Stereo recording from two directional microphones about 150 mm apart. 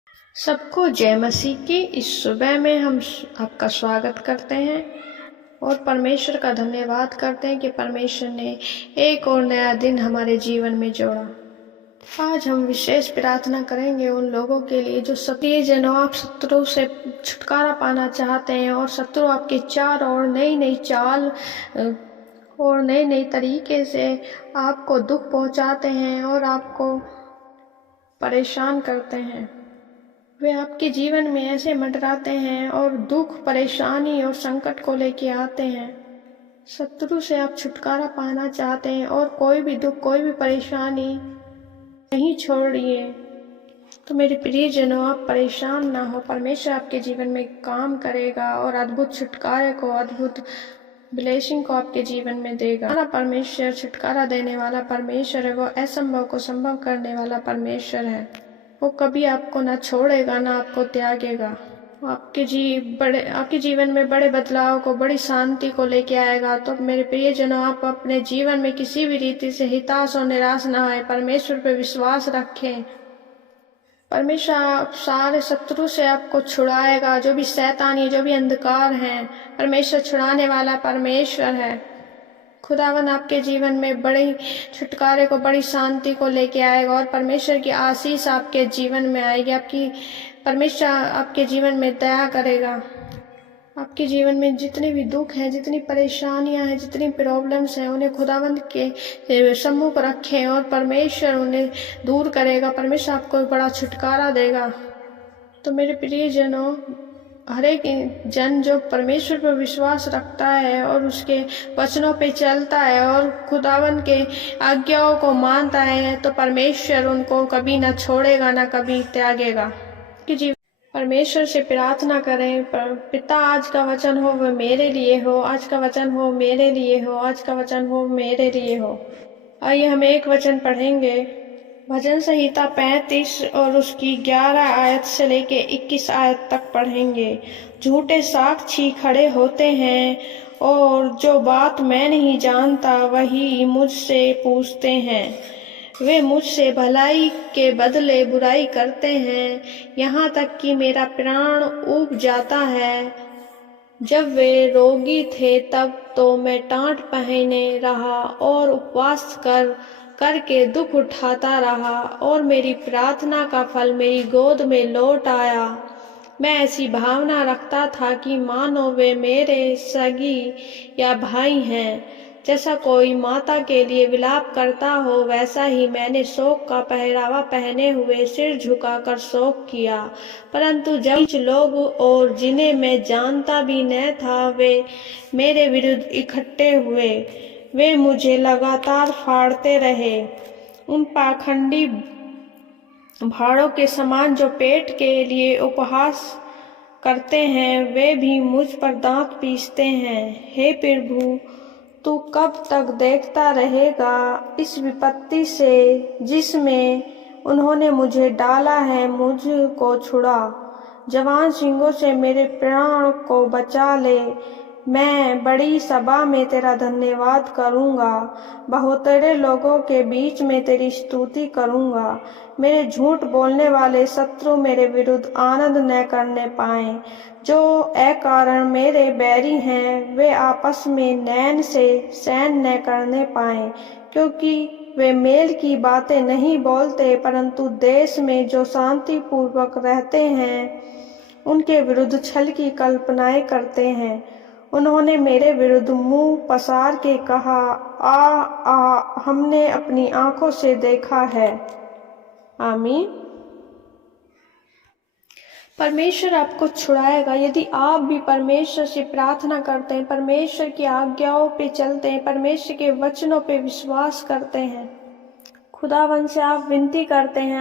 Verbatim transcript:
सबको जय मसीह की इस सुबह में हम आपका स्वागत करते हैं और परमेश्वर का धन्यवाद करते हैं कि परमेश्वर ने एक और नया दिन हमारे जीवन में जोड़ा। आज हम विशेष प्रार्थना करेंगे उन लोगों के लिए जो सक्रिय जनों आप शत्रु से छुटकारा पाना चाहते हैं और शत्रु आपके चार और नई नई चाल और नए नए तरीके से आपको दुख पहुंचाते हैं और आपको परेशान करते हैं। वे आपके जीवन में ऐसे मंडराते हैं और दुख, परेशानी और संकट को लेके आते हैं। शत्रु से आप छुटकारा पाना चाहते हैं और कोई भी दुख, कोई भी परेशानी नहीं छोड़िए। तो मेरे प्रियजनों, आप परेशान ना हो। परमेश्वर आपके जीवन में काम करेगा और अद्भुत छुटकारे को, अद्भुत ब्लेसिंग को आपके जीवन में देगा। हमारा परमेश्वर छुटकारा देने वाला परमेश्वर है। वो असंभव को संभव करने वाला परमेश्वर है। वो कभी आपको ना छोड़ेगा, ना आपको त्यागेगा। आपके जी बड़े आपके जीवन में बड़े बदलाव को, बड़ी शांति को लेके आएगा। तो मेरे प्रियजनों, आप अपने जीवन में किसी भी रीति से हताश और निराश ना होए। परमेश्वर पे विश्वास रखें। परमेश्वर आप सारे शत्रु से आपको छुड़ाएगा। जो भी शैतानी, जो भी अंधकार हैं, परमेश्वर छुड़ाने वाला परमेश्वर है। खुदावन आपके जीवन में बड़े छुटकारे को, बड़ी शांति को लेके आएगा और परमेश्वर की आशीष आपके जीवन में आएगी। आपकी परमेश्वर आपके जीवन में दया करेगा। आपके जीवन में जितने भी दुख हैं, जितनी परेशानियां हैं, जितनी प्रॉब्लम्स हैं, उन्हें खुदावंद के सम्मुख रखें और परमेश्वर उन्हें दूर करेगा। परमेश्वर आपको बड़ा छुटकारा देगा। तो मेरे प्रियजनों, हर एक जन जो परमेश्वर पर विश्वास रखता है और उसके वचनों पे चलता है और खुदावन के आज्ञाओं को मानता है, तो परमेश्वर उनको कभी ना छोड़ेगा, ना कभी त्यागेगा। कि जी परमेश्वर से प्रार्थना करें, पर पिता आज का वचन हो वह मेरे लिए हो, आज का वचन हो मेरे लिए हो, आज का वचन हो मेरे लिए हो। आइए हम एक वचन पढ़ेंगे, भजन संहिता पैंतीस और उसकी ग्यारह आयत से लेके इक्कीस आयत तक पढ़ेंगे। झूठे साक्षी खड़े होते हैं और जो बात मैं नहीं जानता वही मुझसे पूछते हैं। वे मुझसे भलाई के बदले बुराई करते हैं, यहाँ तक कि मेरा प्राण ऊब जाता है। जब वे रोगी थे तब तो मैं टांट पहने रहा और उपवास कर करके दुख उठाता रहा और मेरी प्रार्थना का फल मेरी गोद में लौट आया। मैं ऐसी भावना रखता था कि मानो वे मेरे सगी या भाई हैं। जैसा कोई माता के लिए विलाप करता हो, वैसा ही मैंने शोक का पहरावा पहने हुए सिर झुकाकर शोक किया। परंतु जब कुछ लोग और जिन्हें मैं जानता भी न था, वे मेरे विरुद्ध इकट्ठे हुए। वे मुझे लगातार फाड़ते रहे। उन पाखंडी भाड़ों के समान जो पेट के लिए उपहास करते हैं, वे भी मुझ पर दांत पीसते हैं। हे प्रभु, तू कब तक देखता रहेगा इस विपत्ति से जिसमें उन्होंने मुझे डाला है? मुझको छुड़ा, जवान सिंगों से मेरे प्राण को बचा ले। मैं बड़ी सभा में तेरा धन्यवाद करूँगा, बहुतेरे लोगों के बीच में तेरी स्तुति करूँगा। मेरे झूठ बोलने वाले शत्रु मेरे विरुद्ध आनंद न करने पाएं। जो अकारण मेरे बैरी हैं, वे आपस में नैन से सैन न करने पाएं, क्योंकि वे मेल की बातें नहीं बोलते, परंतु देश में जो शांति पूर्वक रहते हैं उनके विरुद्ध छल की कल्पनाएं करते हैं। उन्होंने मेरे विरुद्ध मुंह पसार के कहा, आ आ हमने अपनी आंखों से देखा है। आमीन। परमेश्वर आपको छुड़ाएगा यदि आप भी परमेश्वर से प्रार्थना करते हैं, परमेश्वर की आज्ञाओं पे चलते हैं, परमेश्वर के वचनों पे विश्वास करते हैं। खुदावन से आप विनती करते हैं,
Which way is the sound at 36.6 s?
40° left (ahead or behind).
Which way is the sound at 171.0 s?
40° left (ahead or behind).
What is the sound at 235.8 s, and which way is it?
A woman's voice, 30° left (ahead or behind).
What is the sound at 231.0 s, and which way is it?
A woman's voice, 30° left (ahead or behind).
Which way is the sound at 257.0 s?
30° left (ahead or behind).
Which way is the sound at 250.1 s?
30° left (ahead or behind).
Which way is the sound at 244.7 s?
30° left (ahead or behind).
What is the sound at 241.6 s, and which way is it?
A woman's voice, 30° left (ahead or behind).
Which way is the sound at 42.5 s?
35° left (ahead or behind).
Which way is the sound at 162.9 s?
40° left (ahead or behind).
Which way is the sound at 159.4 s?
40° left (ahead or behind).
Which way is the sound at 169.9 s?
45° left (ahead or behind).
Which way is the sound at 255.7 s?
40° left (ahead or behind).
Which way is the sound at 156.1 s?
35° left (ahead or behind).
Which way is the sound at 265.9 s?
20° left (ahead or behind).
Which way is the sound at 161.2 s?
40° left (ahead or behind).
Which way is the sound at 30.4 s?
40° left (ahead or behind).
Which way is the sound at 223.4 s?
25° left (ahead or behind).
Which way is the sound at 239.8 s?
25° left (ahead or behind).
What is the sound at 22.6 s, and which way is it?
Speech, 45° left (ahead or behind).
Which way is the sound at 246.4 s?
25° left (ahead or behind).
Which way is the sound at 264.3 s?
30° left (ahead or behind).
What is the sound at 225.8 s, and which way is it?
A woman's voice, 30° left (ahead or behind).